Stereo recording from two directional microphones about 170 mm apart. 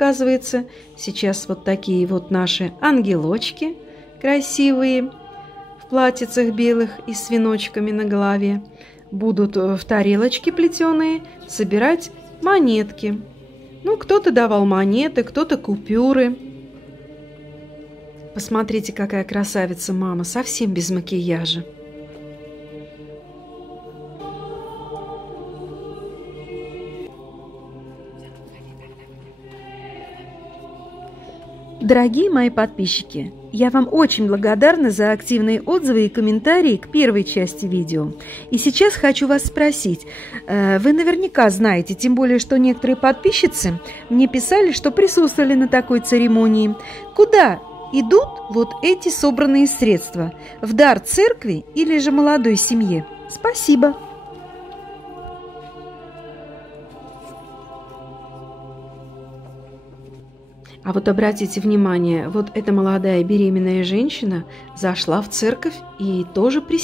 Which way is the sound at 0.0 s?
Centre (ahead or behind).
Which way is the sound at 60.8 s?
5° right (ahead or behind).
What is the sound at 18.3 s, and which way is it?
Speech, centre (ahead or behind).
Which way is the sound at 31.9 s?
15° left (ahead or behind).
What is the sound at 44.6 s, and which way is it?
A woman's voice, 5° left (ahead or behind).